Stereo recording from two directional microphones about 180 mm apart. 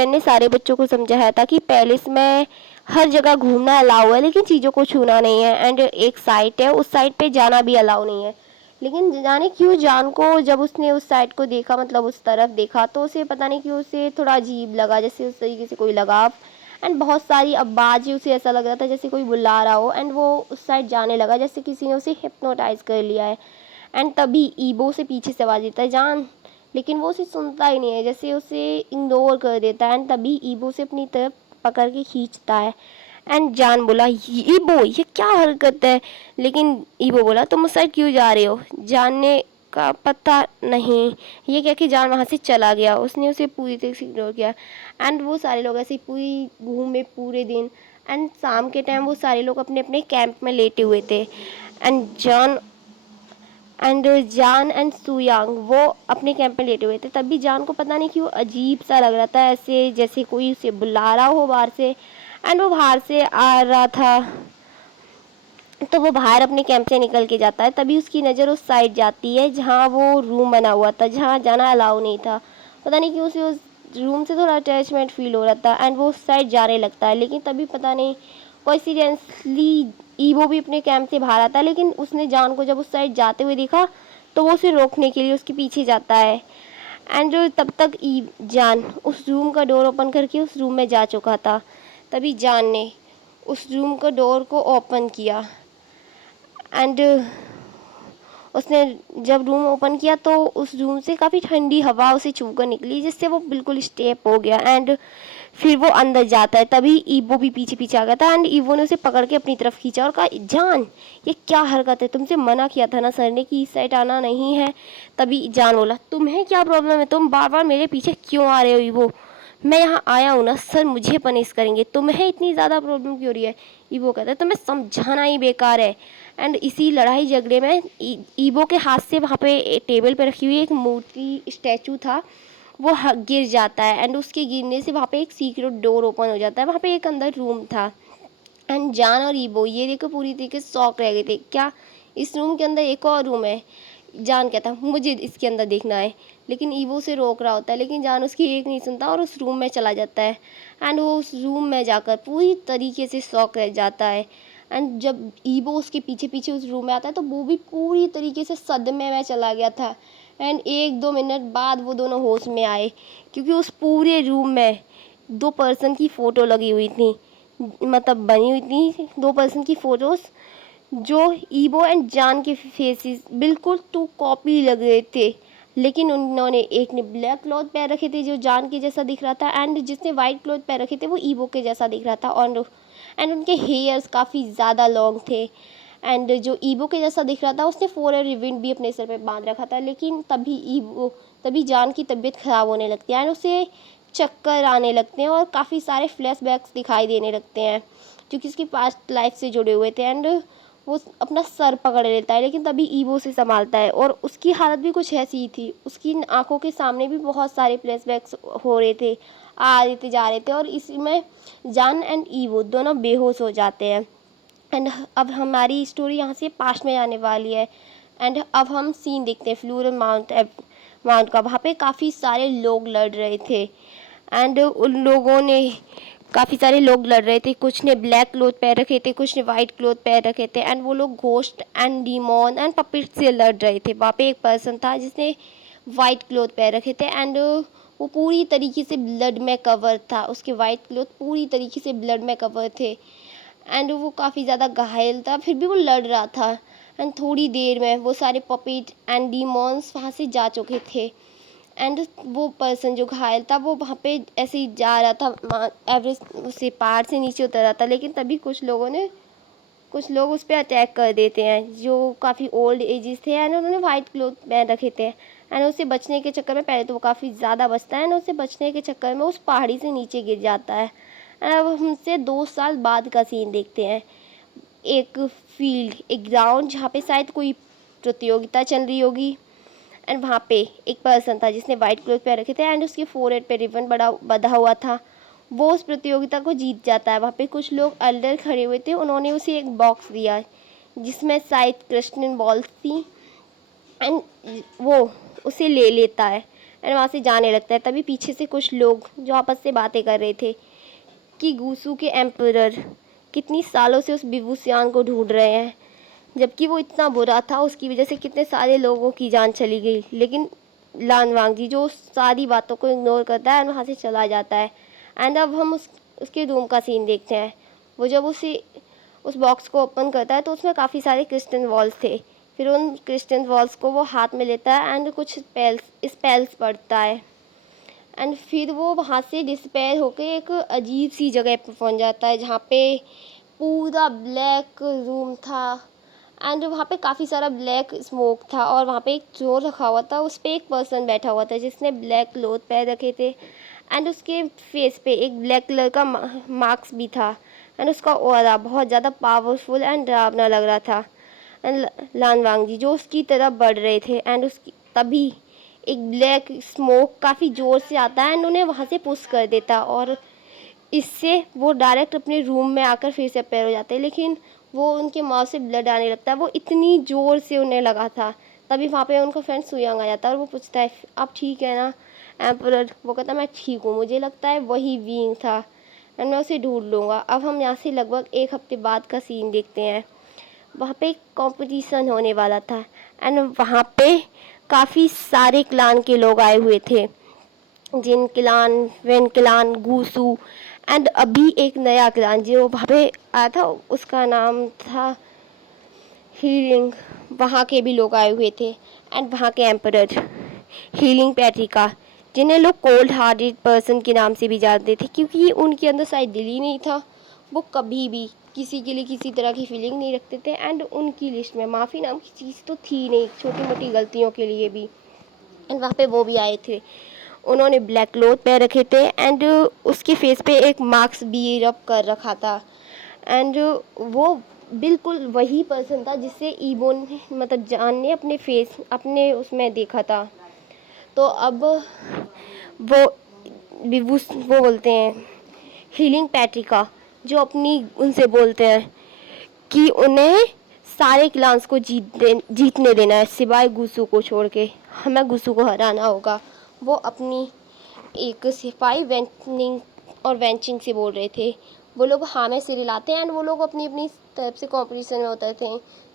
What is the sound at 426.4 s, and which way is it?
Speech, 45° right (ahead or behind).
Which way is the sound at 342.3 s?
45° right (ahead or behind).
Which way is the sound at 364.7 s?
40° right (ahead or behind).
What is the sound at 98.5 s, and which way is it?
A woman's voice, 45° right (ahead or behind).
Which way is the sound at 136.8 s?
45° right (ahead or behind).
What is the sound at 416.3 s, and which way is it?
Speech, 30° right (ahead or behind).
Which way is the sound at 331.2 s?
55° right (ahead or behind).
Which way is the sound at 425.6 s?
30° right (ahead or behind).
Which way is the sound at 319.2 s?
40° right (ahead or behind).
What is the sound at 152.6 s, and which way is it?
Speech, 45° right (ahead or behind).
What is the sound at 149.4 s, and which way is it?
Speech, 30° right (ahead or behind).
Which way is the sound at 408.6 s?
40° right (ahead or behind).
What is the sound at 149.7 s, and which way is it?
Speech, 50° right (ahead or behind).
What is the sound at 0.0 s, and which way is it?
Speech, 50° right (ahead or behind).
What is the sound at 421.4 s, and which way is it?
A woman's voice, 40° right (ahead or behind).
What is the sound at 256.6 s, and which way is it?
A woman's voice, 45° right (ahead or behind).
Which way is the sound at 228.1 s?
50° right (ahead or behind).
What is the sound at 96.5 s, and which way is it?
Speech, 40° right (ahead or behind).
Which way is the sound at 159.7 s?
40° right (ahead or behind).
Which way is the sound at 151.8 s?
50° right (ahead or behind).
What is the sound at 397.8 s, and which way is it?
A woman's voice, 35° right (ahead or behind).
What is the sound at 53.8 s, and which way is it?
A woman's voice, 55° right (ahead or behind).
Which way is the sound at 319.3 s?
45° right (ahead or behind).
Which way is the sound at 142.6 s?
45° right (ahead or behind).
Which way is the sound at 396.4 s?
50° right (ahead or behind).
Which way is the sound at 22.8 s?
45° right (ahead or behind).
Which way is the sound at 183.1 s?
35° right (ahead or behind).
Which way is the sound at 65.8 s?
45° right (ahead or behind).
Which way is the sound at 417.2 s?
50° right (ahead or behind).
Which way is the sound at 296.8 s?
40° right (ahead or behind).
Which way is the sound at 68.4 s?
50° right (ahead or behind).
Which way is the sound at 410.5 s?
50° right (ahead or behind).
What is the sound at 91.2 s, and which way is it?
A woman's voice, 50° right (ahead or behind).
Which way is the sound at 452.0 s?
25° right (ahead or behind).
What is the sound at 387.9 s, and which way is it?
Speech, 45° right (ahead or behind).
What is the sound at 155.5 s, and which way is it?
Speech, 30° right (ahead or behind).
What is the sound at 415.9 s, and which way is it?
A woman's voice, 10° right (ahead or behind).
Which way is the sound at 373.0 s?
40° right (ahead or behind).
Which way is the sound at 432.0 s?
55° right (ahead or behind).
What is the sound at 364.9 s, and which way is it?
A woman's voice, 40° right (ahead or behind).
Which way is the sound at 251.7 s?
45° right (ahead or behind).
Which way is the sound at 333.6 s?
20° right (ahead or behind).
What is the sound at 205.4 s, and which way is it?
Speech, 35° right (ahead or behind).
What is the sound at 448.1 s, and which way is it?
Speech, 30° right (ahead or behind).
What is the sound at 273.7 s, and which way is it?
A woman's voice, 40° right (ahead or behind).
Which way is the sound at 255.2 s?
25° right (ahead or behind).